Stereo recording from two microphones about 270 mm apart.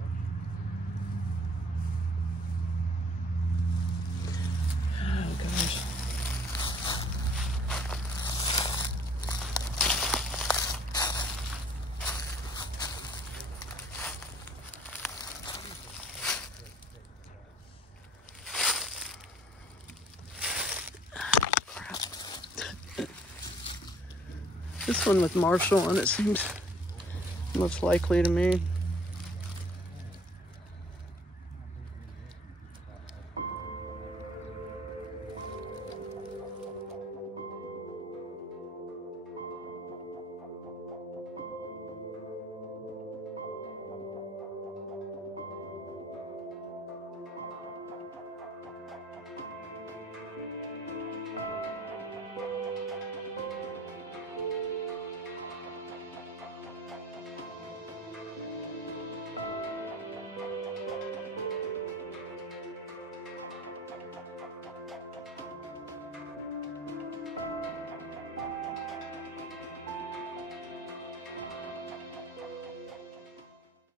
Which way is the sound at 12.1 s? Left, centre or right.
Centre.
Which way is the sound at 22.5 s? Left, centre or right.
Centre.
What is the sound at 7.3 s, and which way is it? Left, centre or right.
Walk, centre.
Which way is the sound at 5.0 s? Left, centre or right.
Left.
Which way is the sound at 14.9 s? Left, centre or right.
Centre.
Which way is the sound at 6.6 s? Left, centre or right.
Centre.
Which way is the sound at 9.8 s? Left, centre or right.
Centre.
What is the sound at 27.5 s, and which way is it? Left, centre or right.
Speech, centre.